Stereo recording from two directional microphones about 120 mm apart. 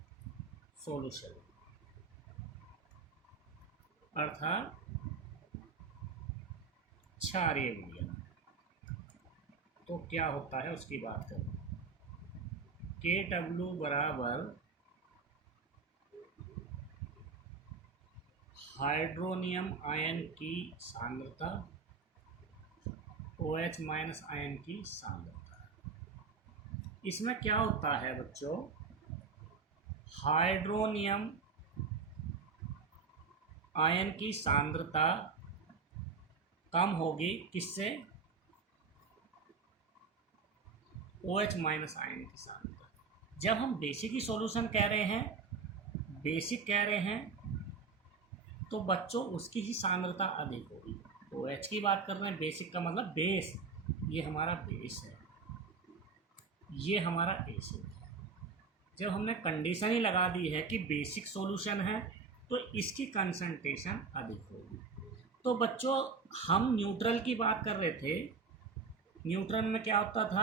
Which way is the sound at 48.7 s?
55° left (ahead or behind).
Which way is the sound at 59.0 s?
45° left (ahead or behind).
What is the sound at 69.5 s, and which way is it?
Speech, 50° left (ahead or behind).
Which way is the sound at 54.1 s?
50° left (ahead or behind).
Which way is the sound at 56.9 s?
50° left (ahead or behind).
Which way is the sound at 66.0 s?
50° left (ahead or behind).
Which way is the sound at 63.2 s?
60° left (ahead or behind).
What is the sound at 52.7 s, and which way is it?
Speech, 50° left (ahead or behind).